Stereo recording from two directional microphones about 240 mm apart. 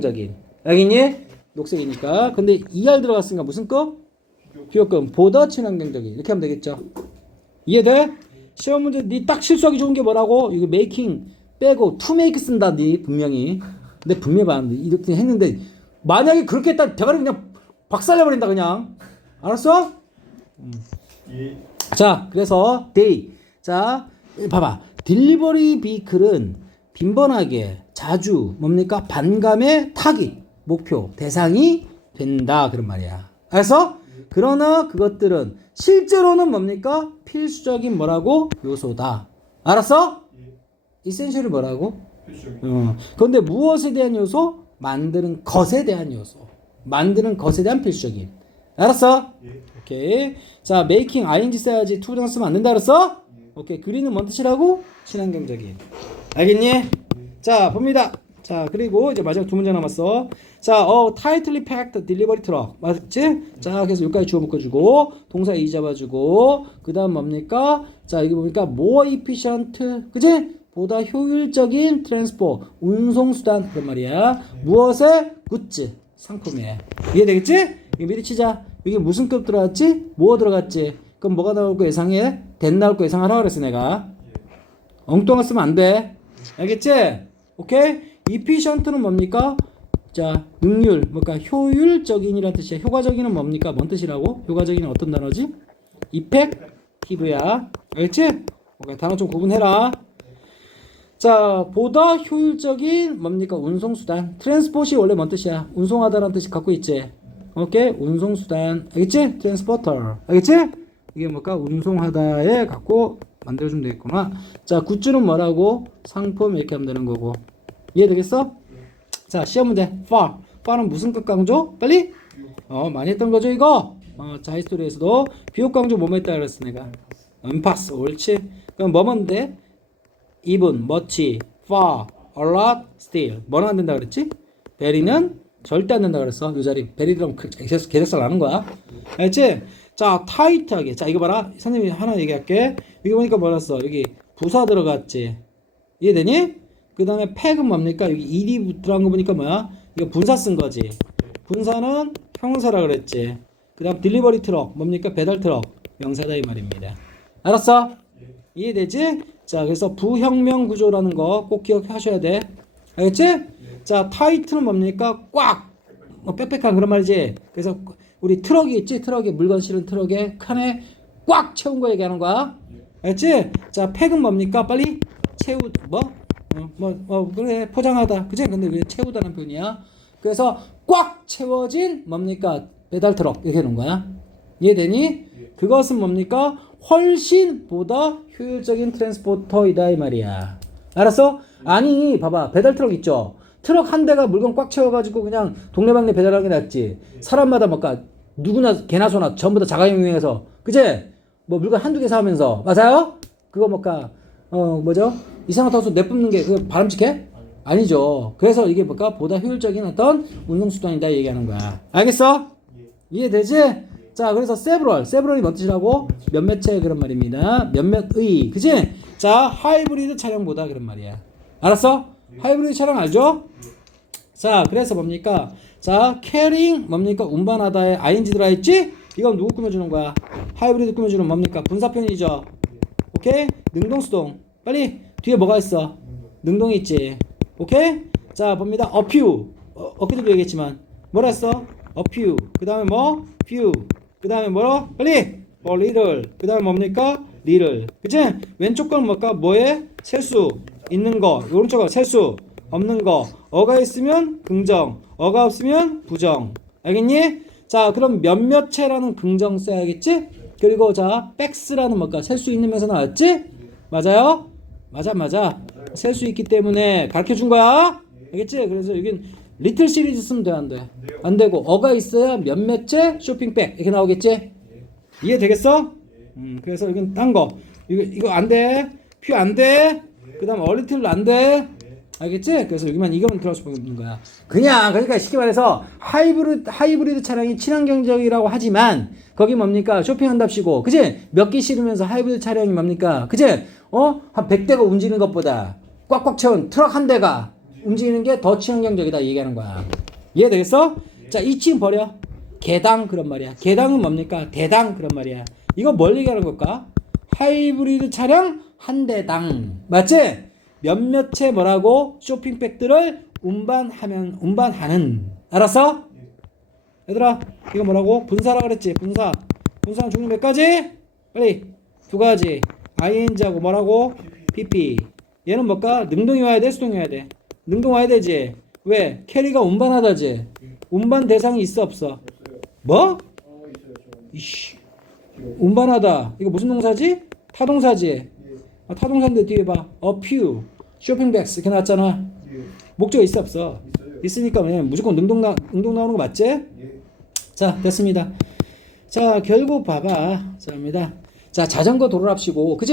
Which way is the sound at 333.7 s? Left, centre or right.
Centre.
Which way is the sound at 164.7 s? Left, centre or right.
Left.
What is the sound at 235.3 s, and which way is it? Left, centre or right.
A man's voice, left.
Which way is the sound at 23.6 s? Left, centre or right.
Centre.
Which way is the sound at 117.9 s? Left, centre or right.
Centre.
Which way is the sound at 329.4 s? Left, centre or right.
Left.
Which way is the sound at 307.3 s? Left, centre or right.
Left.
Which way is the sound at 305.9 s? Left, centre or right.
Left.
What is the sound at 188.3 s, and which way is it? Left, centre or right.
A man's voice, centre.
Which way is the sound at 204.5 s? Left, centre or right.
Centre.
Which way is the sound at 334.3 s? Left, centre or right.
Left.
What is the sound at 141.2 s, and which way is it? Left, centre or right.
Speech, left.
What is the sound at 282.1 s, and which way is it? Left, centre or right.
Computer keyboard, left.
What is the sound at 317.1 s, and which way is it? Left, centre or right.
Speech, left.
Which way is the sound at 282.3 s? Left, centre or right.
Left.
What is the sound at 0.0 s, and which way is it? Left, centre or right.
Speech, centre.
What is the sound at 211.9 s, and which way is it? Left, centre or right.
Speech, centre.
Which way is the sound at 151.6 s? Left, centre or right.
Left.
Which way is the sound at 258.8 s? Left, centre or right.
Left.